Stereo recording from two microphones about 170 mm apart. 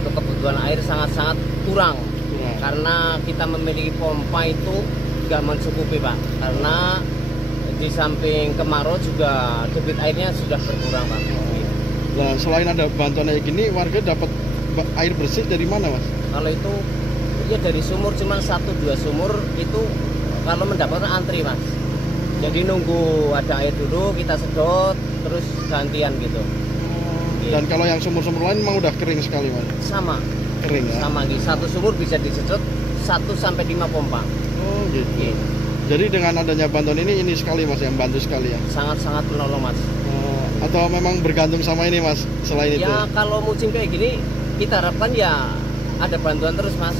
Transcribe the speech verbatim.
Untuk kebutuhan air sangat-sangat kurang ya. Karena kita memiliki pompa itu nggak mencukupi Pak, karena di samping kemarau juga debit airnya sudah berkurang Pak. Nah selain ada bantuan kayak gini, warga dapat air bersih dari mana Mas? Kalau itu ya dari sumur, cuma satu dua sumur itu kalau mendapatkan antri Mas. Jadi nunggu ada air dulu, kita sedot, terus gantian gitu. Dan kalau yang sumur-sumur lain memang udah kering sekali Mas? Sama. Kering ya? Sama, satu sumur bisa disedot satu sampai lima pompa. Oh gitu. gitu. Jadi dengan adanya bantuan ini, ini sekali Mas, yang bantu sekali ya? Sangat-sangat menolong Mas. Oh, atau memang bergantung sama ini Mas, selain ya, itu? Ya kalau musim kayak gini, kita harapkan ya ada bantuan terus Mas.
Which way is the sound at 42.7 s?
25° left (ahead or behind).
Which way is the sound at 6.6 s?
30° left (ahead or behind).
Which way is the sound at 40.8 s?
45° left (ahead or behind).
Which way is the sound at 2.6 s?
30° left (ahead or behind).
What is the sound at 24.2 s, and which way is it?
Speech, 30° left (ahead or behind).